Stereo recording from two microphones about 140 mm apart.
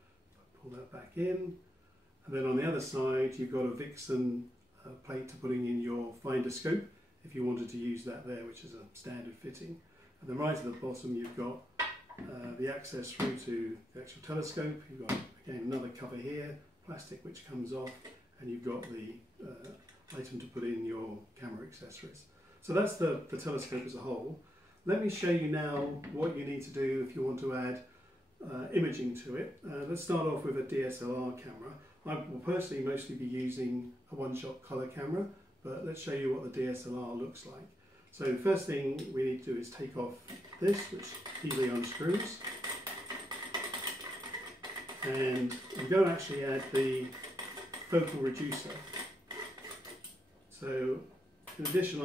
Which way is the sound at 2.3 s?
20° right (ahead or behind).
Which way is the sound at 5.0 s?
20° right (ahead or behind).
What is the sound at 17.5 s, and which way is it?
Speech, 10° right (ahead or behind).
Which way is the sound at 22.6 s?
20° right (ahead or behind).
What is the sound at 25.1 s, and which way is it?
Speech, 20° right (ahead or behind).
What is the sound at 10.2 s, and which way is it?
Speech, 20° right (ahead or behind).